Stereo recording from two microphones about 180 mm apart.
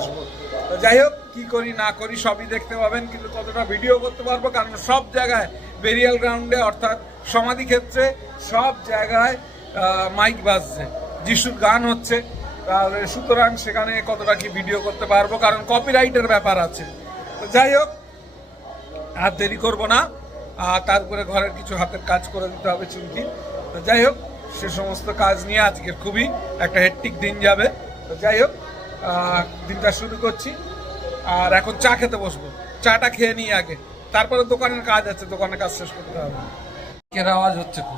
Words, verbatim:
তো যাই হোক, কী করি না করি সবই দেখতে পাবেন, কিন্তু কতটা ভিডিও করতে পারবো, কারণ সব জায়গায় বেরিয়াল গ্রাউন্ডে অর্থাৎ সমাধি ক্ষেত্রে সব জায়গায় মাইক বাজছে, যিশুর গান হচ্ছে, তাহলে সুতরাং সেখানে কতটা কি ভিডিও করতে পারবো, কারণ কপিরাইটের ব্যাপার আছে। তো যাই হোক, আর দেরি করবো না, আর তারপরে ঘরের কিছু হাতের কাজ করে দিতে হবে চুমকি। তো যাই হোক, সে সমস্ত কাজ নিয়ে আজকের খুবই একটা হেক্টিক দিন যাবে। তো যাই হোক, দিনটা শুরু করছি, আর এখন চা খেতে বসবো, চাটা খেয়ে নিই আগে, তারপরে দোকানের কাজ আছে, দোকানের কাজ শেষ করতে হবে। আওয়াজ হচ্ছে।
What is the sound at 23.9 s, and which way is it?
Speech, 15° left (ahead or behind).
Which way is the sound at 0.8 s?
15° left (ahead or behind).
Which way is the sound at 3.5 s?
15° left (ahead or behind).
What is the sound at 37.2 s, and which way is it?
Speech, 10° left (ahead or behind).